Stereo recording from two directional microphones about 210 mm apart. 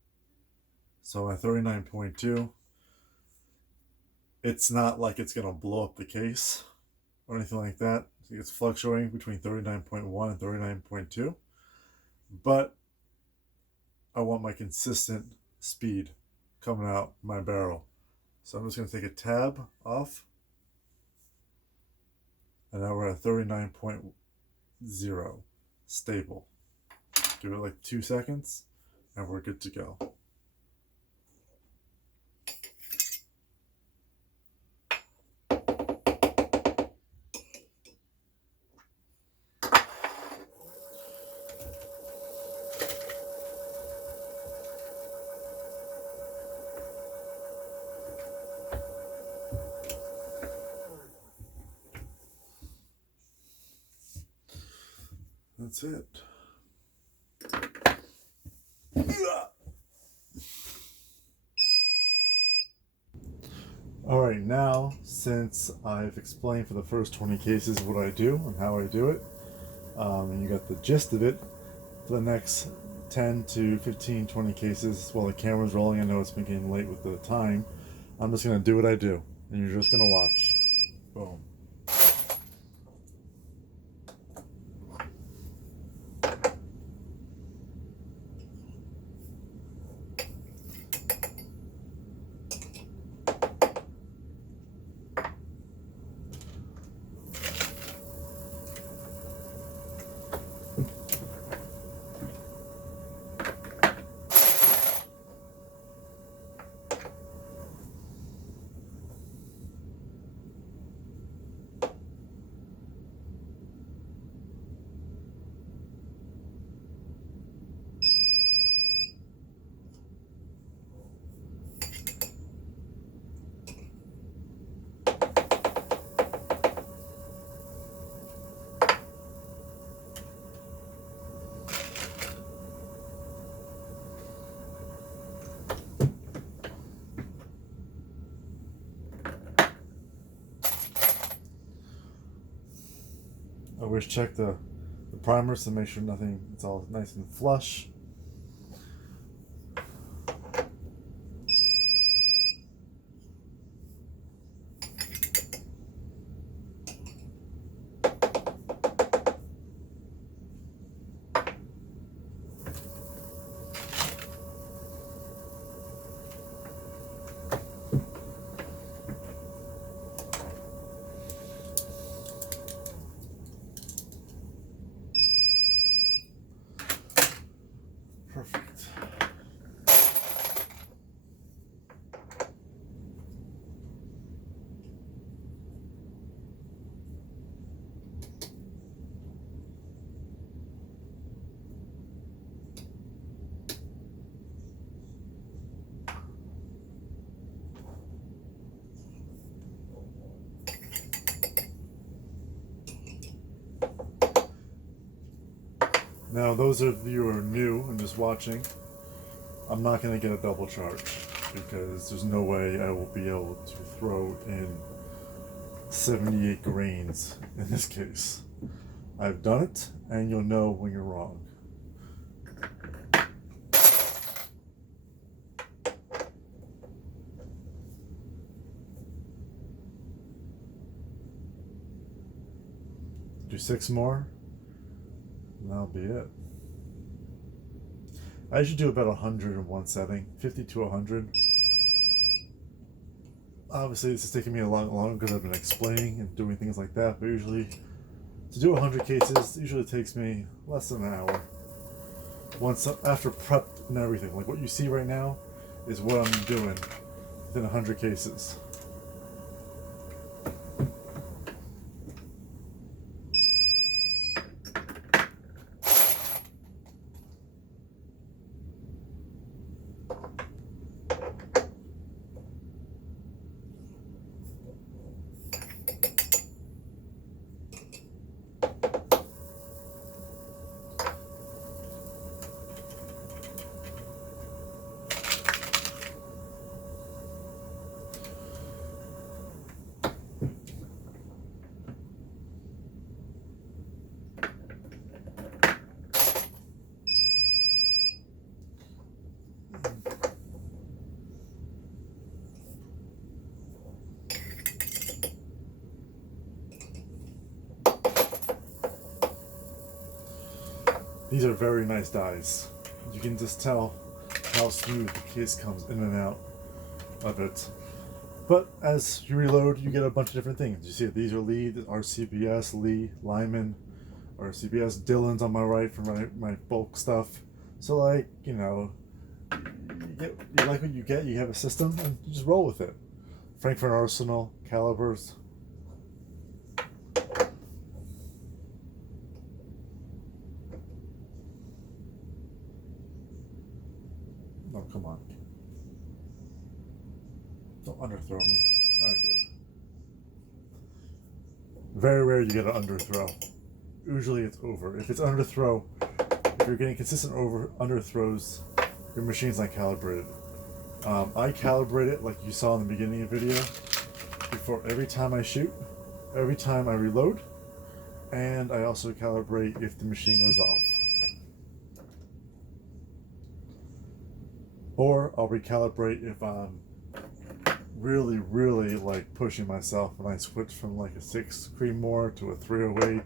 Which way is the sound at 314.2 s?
5° right (ahead or behind).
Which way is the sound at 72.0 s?
40° right (ahead or behind).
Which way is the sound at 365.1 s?
45° right (ahead or behind).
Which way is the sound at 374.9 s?
40° right (ahead or behind).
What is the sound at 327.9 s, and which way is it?
Speech, 40° right (ahead or behind).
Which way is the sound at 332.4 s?
40° right (ahead or behind).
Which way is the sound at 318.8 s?
45° right (ahead or behind).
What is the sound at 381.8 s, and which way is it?
Speech, 45° right (ahead or behind).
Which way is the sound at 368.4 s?
45° right (ahead or behind).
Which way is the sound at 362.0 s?
40° right (ahead or behind).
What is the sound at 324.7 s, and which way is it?
Speech, 40° right (ahead or behind).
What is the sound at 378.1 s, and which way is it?
Speech, 35° right (ahead or behind).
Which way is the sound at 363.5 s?
5° right (ahead or behind).